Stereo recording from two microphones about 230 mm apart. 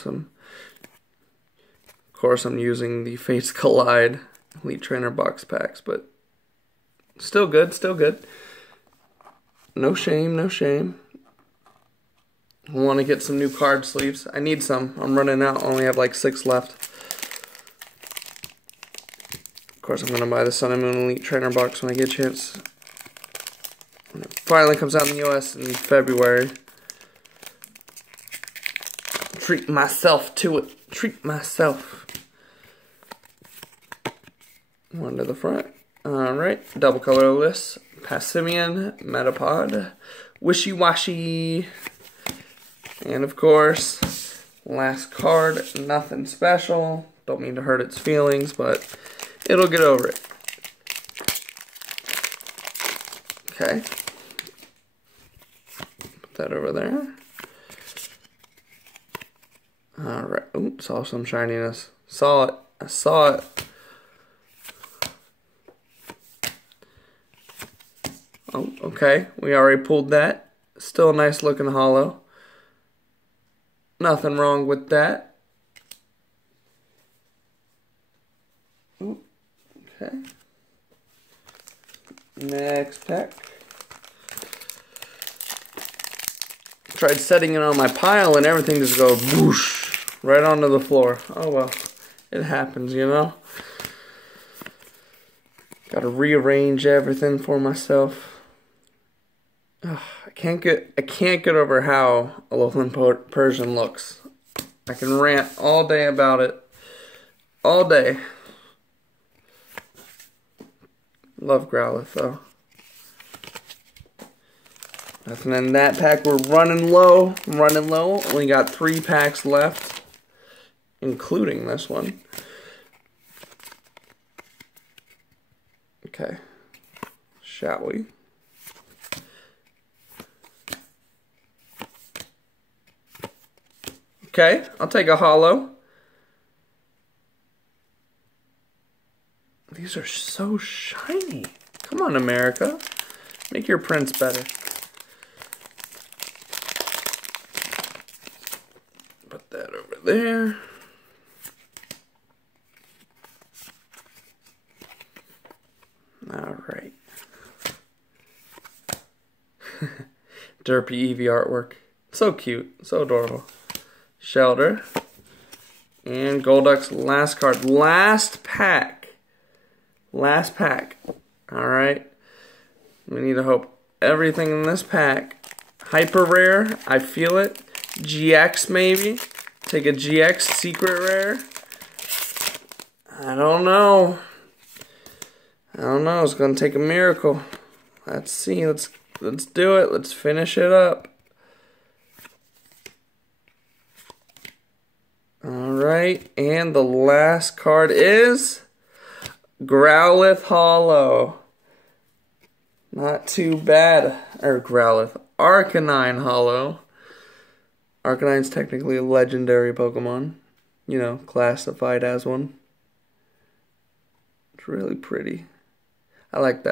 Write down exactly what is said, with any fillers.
Of course, I'm using the Fates Collide Elite Trainer box packs, but still good, still good. No shame, no shame. I want to get some new card sleeves. I need some. I'm running out. I only have like six left. Of course, I'm going to buy the Sun and Moon Elite Trainer box when I get a chance. When it finally comes out in the U S in February. Treat myself to it. Treat myself. One to the front. Alright. Double colorless. Passimian. Metapod. Wishy Washy. And of course, last card. Nothing special. Don't mean to hurt its feelings, but it'll get over it. Okay. Put that over there. Alright. Oops, saw some shininess. Saw it. I saw it. Oh, okay. We already pulled that. Still a nice looking holo. Nothing wrong with that. Ooh, okay. Next pack. Tried setting it on my pile and everything just goes whoosh right onto the floor. Oh well, it happens, you know. Got to rearrange everything for myself. Ugh, I can't get I can't get over how Alolan Persian looks. I can rant all day about it. All day. Love Growlithe though. Nothing in that pack. We're running low. Running low. Only got three packs left, including this one. Okay. Shall we? Okay, I'll take a holo. These are so shiny. Come on, America. Make your prints better. Put that over there. All right. Derpy Eevee artwork. So cute. So adorable. Shelter. And Golduck's last card. Last pack. Last pack. Alright. We need to hope everything in this pack. Hyper rare. I feel it. G X maybe. Take a G X secret rare. I don't know. I don't know. It's going to take a miracle. Let's see. Let's, let's do it. Let's finish it up. Alright, and the last card is Growlithe Holo. Not too bad. Or Growlithe. Arcanine Holo. Arcanine's technically a legendary Pokemon. You know, classified as one. It's really pretty. I like that.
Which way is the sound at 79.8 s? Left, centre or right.
Centre.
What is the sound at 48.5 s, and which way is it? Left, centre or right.
Crumpling, centre.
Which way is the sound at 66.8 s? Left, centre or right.
Centre.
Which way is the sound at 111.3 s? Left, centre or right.
Centre.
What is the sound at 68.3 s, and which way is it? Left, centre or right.
Speech, centre.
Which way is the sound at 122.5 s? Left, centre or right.
Centre.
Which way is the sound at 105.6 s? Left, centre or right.
Centre.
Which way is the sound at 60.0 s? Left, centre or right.
Centre.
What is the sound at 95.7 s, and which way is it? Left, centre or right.
Speech, centre.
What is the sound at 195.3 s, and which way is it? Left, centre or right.
Speech, centre.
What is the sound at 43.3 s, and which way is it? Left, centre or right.
Speech, centre.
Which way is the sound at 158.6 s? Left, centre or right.
Centre.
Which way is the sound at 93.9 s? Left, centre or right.
Centre.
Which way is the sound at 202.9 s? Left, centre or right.
Centre.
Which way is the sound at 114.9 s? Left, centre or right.
Centre.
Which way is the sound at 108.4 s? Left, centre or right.
Centre.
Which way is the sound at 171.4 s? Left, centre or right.
Centre.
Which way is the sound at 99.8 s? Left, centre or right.
Centre.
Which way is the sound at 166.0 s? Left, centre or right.
Centre.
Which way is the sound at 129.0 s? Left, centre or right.
Right.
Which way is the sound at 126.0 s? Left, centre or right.
Centre.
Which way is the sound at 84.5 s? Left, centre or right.
Centre.